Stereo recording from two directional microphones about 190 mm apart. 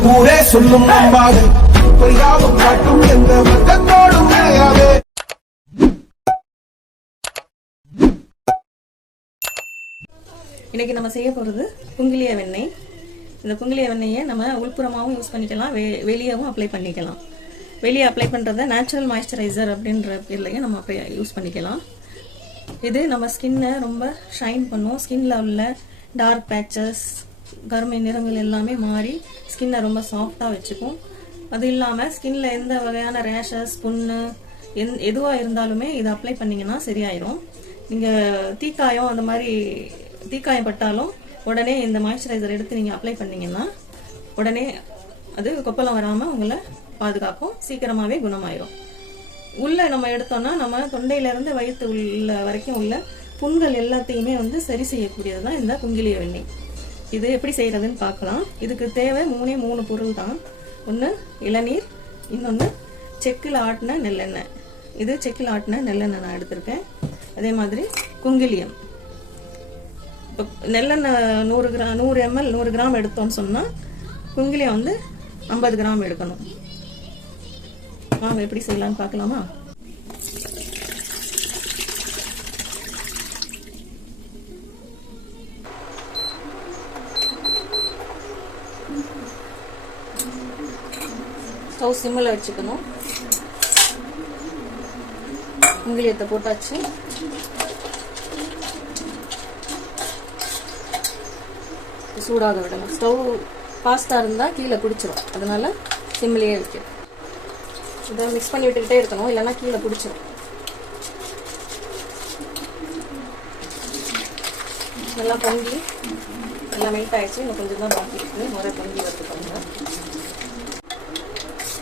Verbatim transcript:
ஊரே சொல்லும் நம்பாது பொய்யாவும் காட்டும் எந்த வர்க்கத்தோடும் கிடையாது. இன்னைக்கு நம்ம செய்ய போறது குங்கிலிய வெண்ணெய். இந்த குங்கிலிய வெண்ணெயை நம்ம உள்புறமாகவும் யூஸ் பண்ணிக்கலாம், வெ வெளியாகவும் அப்ளை பண்ணிக்கலாம். வெளியே அப்ளை பண்ணுறத நேச்சுரல் மாய்ஸ்சரைசர் அப்படின்ற பேர்லையும் நம்ம அப்ளை யூஸ் பண்ணிக்கலாம். இது நம்ம ஸ்கின்னை ரொம்ப ஷைன் பண்ணும். ஸ்கின்ல உள்ள டார்க் பேச்சஸ், கருமை நிறங்கள் எல்லாமே மாறி ஸ்கின்னை ரொம்ப சாஃப்டாக வச்சுக்கும். அது இல்லாமல் ஸ்கின்ல எந்த வகையான ரேஷஸ், புண்ணு எந் எதுவாக இருந்தாலுமே இதை அப்ளை பண்ணிங்கன்னா சரியாயிடும். நீங்கள் தீக்காயம் அந்த மாதிரி தீக்காயம் பட்டாலும் உடனே இந்த மாய்ஸ்சரைசர் எடுத்து நீங்கள் அப்ளை பண்ணிங்கன்னா உடனே அது கொப்பளம் வராமல் உங்களை பாதுகாக்கும், சீக்கிரமாகவே குணமாயிரும். உள்ளே நம்ம எடுத்தோம்னா நம்ம தொண்டையிலேருந்து வயிற்று உள்ள வரைக்கும் உள்ள புண்கள் எல்லாத்தையுமே வந்து சரி செய்யக்கூடியது தான் இந்த குங்கிலிய வெண்ணெய். இது எப்படி செய்கிறதுன்னு பார்க்கலாம். இதுக்கு தேவை மூணே மூணு பொருள் தான். ஒன்று இளநீர், இன்னொன்று செக்கில் ஆட்டின நெல்லெண்ணெய். இது செக்கில் ஆட்டின நெல்லெண்ணெய் நான் எடுத்திருக்கேன். அதே மாதிரி குங்கிலியம். இப்போ நெல்லெண்ணெய் நூறு கிராம் நூறு எம்எல் நூறு கிராம் எடுத்தோம்னு சொன்னால் குங்கிலியம் வந்து ஐம்பது கிராம் எடுக்கணும். வாங்க எப்படி செய்யலான்னு பார்க்கலாமா? ஸ்டவ் சிம்மில் வச்சுக்கணும். குங்கிலியத்தை போட்டாச்சு. சூடாக விடணும். ஸ்டவ் ஃபாஸ்ட்டாக இருந்தால் கீழே பிடிச்சிரும், அதனால சிம்மிலேயே வைக்கணும். இதை மிக்ஸ் பண்ணி விட்டுக்கிட்டே இருக்கணும், இல்லைன்னா கீழே பிடிச்சிரும். நல்லா பொங்கி நல்லா மெல்ட் ஆயிடுச்சு. இன்னும் கொஞ்சம் தான் பாக்கி இருக்குது. முறை பொங்கி வரதுக்கு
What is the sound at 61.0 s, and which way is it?
A woman's voice, 50° left (ahead or behind).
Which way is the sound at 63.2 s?
50° left (ahead or behind).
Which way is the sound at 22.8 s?
55° left (ahead or behind).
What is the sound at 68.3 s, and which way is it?
A woman's voice, 50° left (ahead or behind).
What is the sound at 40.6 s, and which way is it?
A woman's voice, 50° left (ahead or behind).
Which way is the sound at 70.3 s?
50° left (ahead or behind).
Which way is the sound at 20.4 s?
55° left (ahead or behind).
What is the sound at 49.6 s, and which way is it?
A woman's voice, 55° left (ahead or behind).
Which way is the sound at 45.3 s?
55° left (ahead or behind).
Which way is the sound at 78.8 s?
55° left (ahead or behind).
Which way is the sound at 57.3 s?
50° left (ahead or behind).